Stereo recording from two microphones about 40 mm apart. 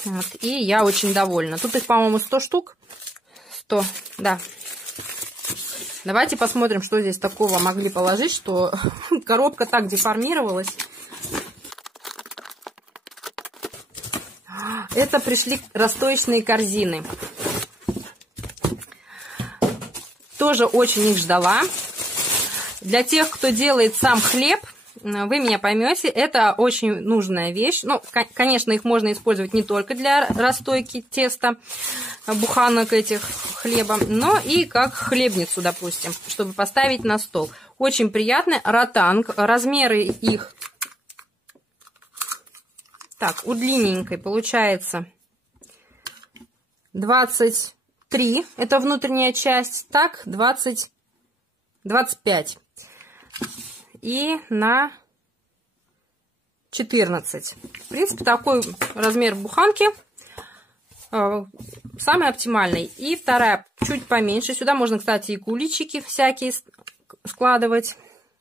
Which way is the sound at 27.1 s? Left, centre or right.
Right.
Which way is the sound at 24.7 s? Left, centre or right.
Centre.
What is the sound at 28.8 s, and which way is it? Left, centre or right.
Speech, centre.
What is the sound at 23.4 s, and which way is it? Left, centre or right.
Speech, right.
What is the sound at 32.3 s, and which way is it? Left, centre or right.
Speech, centre.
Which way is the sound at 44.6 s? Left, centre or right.
Right.